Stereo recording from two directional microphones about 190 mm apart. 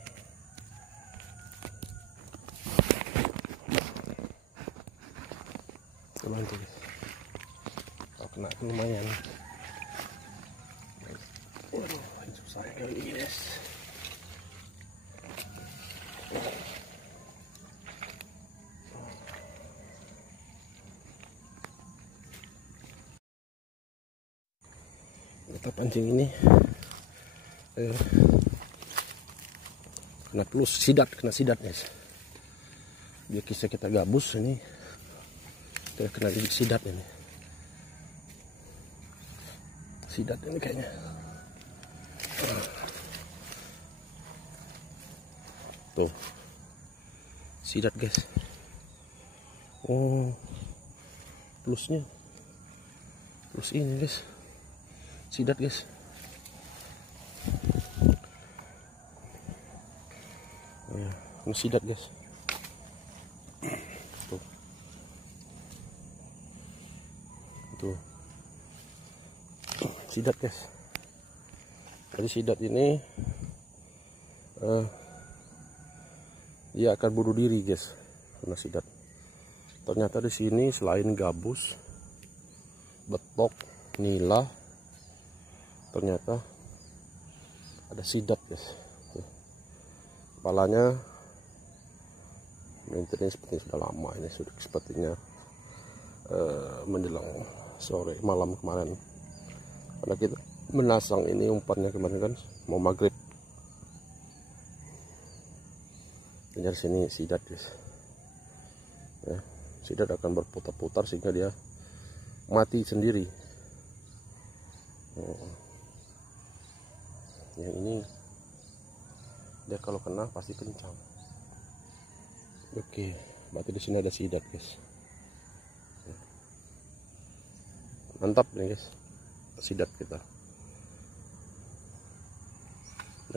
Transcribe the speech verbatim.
Lumayan tuh guys, kalau kena lumayan. Waduh, ini susah kali ini guys. Kita pancing ini eh, kena pelus sidat, kena sidat guys. Dia kisah kita gabus ini, kita kena gigit sidat ini. Sidat ini kayaknya. Tuh, sidat guys. Oh, plusnya, plus ini guys. Sidat guys. Oh ya, ini sidat guys. Tuh. Tuh. Sidat guys. Jadi sidat ini uh, dia akan bunuh diri guys karena sidat. Ternyata di sini selain gabus, betok, nila, ternyata ada sidat guys. Tuh. Kepalanya maintenance seperti sudah lama ini, sudah sepertinya uh, menjelang sore malam kemarin, karena kita menasang ini umpannya kemarin kan mau maghrib. Dari sini sidat guys ya, sidat akan berputar-putar sehingga dia mati sendiri. Oh. Yang ini dia kalau kena pasti kencang. Oke, berarti di sini ada sidat guys. Mantap nih guys, sidat kita.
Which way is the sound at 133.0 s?
65° right (ahead or behind).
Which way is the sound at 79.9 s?
20° left (ahead or behind).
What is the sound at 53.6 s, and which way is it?
Speech, 60° left (ahead or behind).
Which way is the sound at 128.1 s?
20° left (ahead or behind).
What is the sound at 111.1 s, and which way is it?
Speech, 15° left (ahead or behind).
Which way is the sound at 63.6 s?
40° left (ahead or behind).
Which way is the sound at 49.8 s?
50° left (ahead or behind).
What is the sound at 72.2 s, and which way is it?
Speech, 35° left (ahead or behind).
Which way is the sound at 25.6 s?
40° left (ahead or behind).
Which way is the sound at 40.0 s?
60° left (ahead or behind).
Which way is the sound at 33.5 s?
70° left (ahead or behind).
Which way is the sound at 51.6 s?
45° left (ahead or behind).